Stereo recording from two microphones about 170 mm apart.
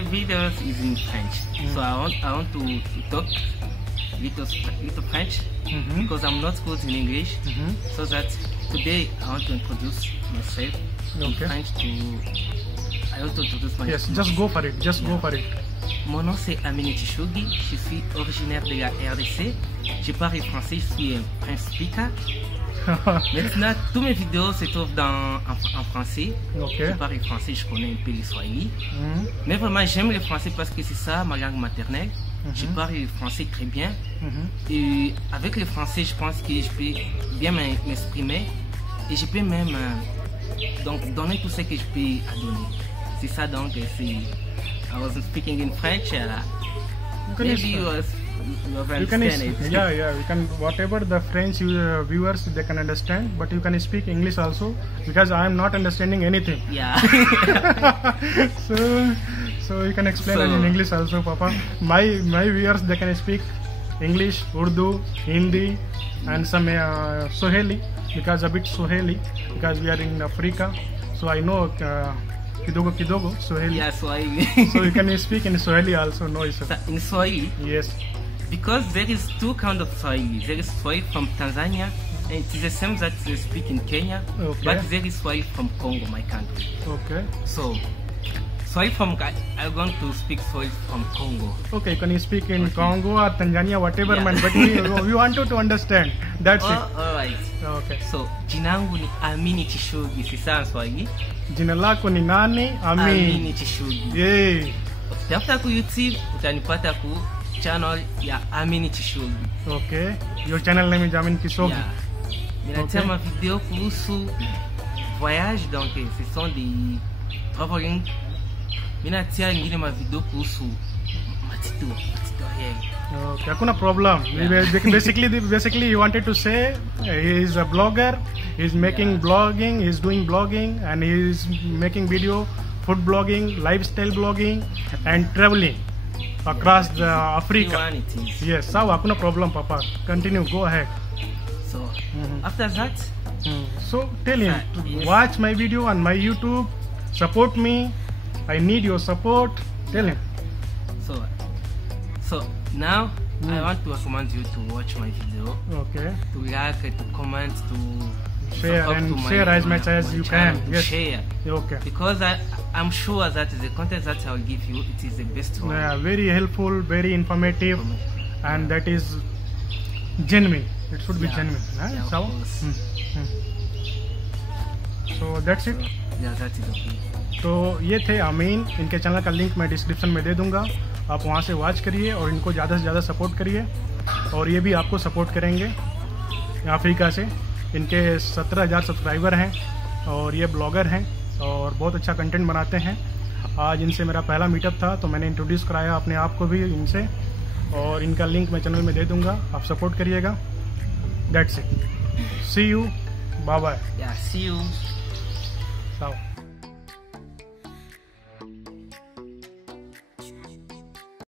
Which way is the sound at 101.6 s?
15° right (ahead or behind).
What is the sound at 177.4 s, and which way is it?
Speech, 15° right (ahead or behind).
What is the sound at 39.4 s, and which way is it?
Speech, centre (ahead or behind).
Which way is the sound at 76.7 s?
15° left (ahead or behind).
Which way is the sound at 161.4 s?
15° right (ahead or behind).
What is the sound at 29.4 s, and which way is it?
Speech, 10° left (ahead or behind).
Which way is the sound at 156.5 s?
5° left (ahead or behind).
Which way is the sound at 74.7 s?
15° right (ahead or behind).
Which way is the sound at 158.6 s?
15° right (ahead or behind).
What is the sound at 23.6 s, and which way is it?
Speech, 10° left (ahead or behind).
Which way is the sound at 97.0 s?
15° left (ahead or behind).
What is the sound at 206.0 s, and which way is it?
Speech, 15° right (ahead or behind).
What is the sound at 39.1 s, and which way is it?
Speech, 15° left (ahead or behind).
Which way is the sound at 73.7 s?
10° left (ahead or behind).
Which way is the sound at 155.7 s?
20° right (ahead or behind).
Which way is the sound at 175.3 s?
15° right (ahead or behind).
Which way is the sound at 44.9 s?
Centre (ahead or behind).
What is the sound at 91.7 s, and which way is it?
Speech, 15° right (ahead or behind).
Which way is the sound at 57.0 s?
10° right (ahead or behind).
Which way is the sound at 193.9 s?
15° right (ahead or behind).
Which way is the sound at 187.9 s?
15° right (ahead or behind).